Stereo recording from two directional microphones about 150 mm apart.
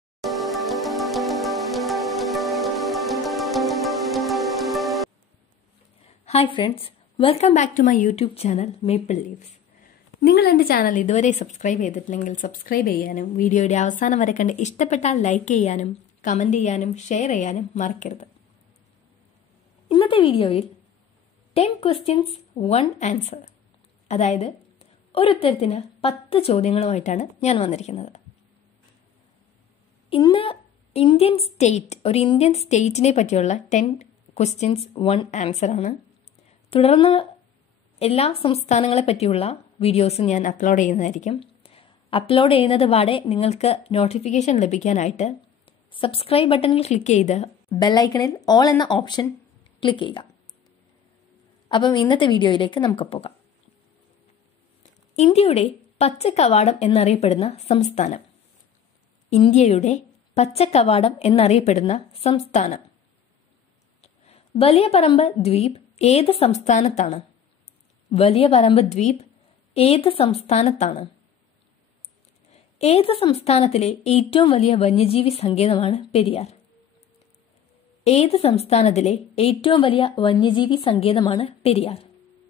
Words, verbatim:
Hi friends, welcome back to my YouTube channel Maple Leaves. നിങ്ങൾ എൻ്റെ channel ഇതുവരെ subscribe ചെയ്തിട്ടില്ലെങ്കിൽ സബ്സ്ക്രൈബ് ചെയ്യാനും വീഡിയോയുടെ അവസാനം വരെ കണ്ട് ഇഷ്ടപ്പെട്ടാൽ ലൈക്ക് ചെയ്യാനും കമന്റ് ചെയ്യാനും ഷെയർ ചെയ്യാനും മറക്കരുത്. ഇന്നത്തെ വീഡിയോയിൽ ten questions one answer, അതായത് ഒരു ഉത്തരത്തിന് പത്ത് ചോദ്യങ്ങളുമായിട്ടാണ് ഞാൻ വന്നിരിക്കുന്നത്. ഇന്ന് ഇന്ത്യൻ സ്റ്റേറ്റ് ഒരു ഇന്ത്യൻ സ്റ്റേറ്റിനെ പറ്റിയുള്ള ten questions one answer ആണ്. തുടർന്ന് എല്ലാ സംസ്ഥാനങ്ങളെ പറ്റിയുള്ള വീഡിയോസും ഞാൻ അപ്ലോഡ് ചെയ്യുന്നതായിരിക്കും. അപ്ലോഡ് ചെയ്യുന്നത് പാടെ നിങ്ങൾക്ക് നോട്ടിഫിക്കേഷൻ ലഭിക്കാനായിട്ട് സബ്സ്ക്രൈബ് ബട്ടണിൽ ക്ലിക്ക് ചെയ്ത് ബെല്ലൈക്കണിൽ ഓൾ എന്ന ഓപ്ഷൻ ക്ലിക്ക് ചെയ്യുക. അപ്പം ഇന്നത്തെ വീഡിയോയിലേക്ക് നമുക്ക് പോകാം. ഇന്ത്യയുടെ പച്ചക്കവാടം എന്നറിയപ്പെടുന്ന സംസ്ഥാനം. ഇന്ത്യയുടെ പച്ചക്കവാടം എന്നറിയപ്പെടുന്ന സംസ്ഥാനം. വലിയ പറമ്പ് ദ്വീപ് ഏത് സംസ്ഥാനത്താണ്? വലിയ പറമ്പ് ദ്വീപ് ഏത് സംസ്ഥാനത്താണ്? ഏത് സംസ്ഥാനത്തിലെ ഏറ്റവും വലിയ വന്യജീവി സങ്കേതമാണ് പെരിയാർ? ഏത് സംസ്ഥാനത്തിലെ ഏറ്റവും വലിയ വന്യജീവി സങ്കേതമാണ് പെരിയാർ?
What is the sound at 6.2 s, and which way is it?
A woman's voice, 40° left (ahead or behind).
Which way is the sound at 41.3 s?
40° left (ahead or behind).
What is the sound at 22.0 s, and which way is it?
A woman's voice, 40° left (ahead or behind).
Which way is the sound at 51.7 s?
30° left (ahead or behind).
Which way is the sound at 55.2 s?
45° left (ahead or behind).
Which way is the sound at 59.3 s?
50° left (ahead or behind).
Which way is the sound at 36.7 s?
40° left (ahead or behind).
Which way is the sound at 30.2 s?
35° left (ahead or behind).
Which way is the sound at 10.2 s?
90° left.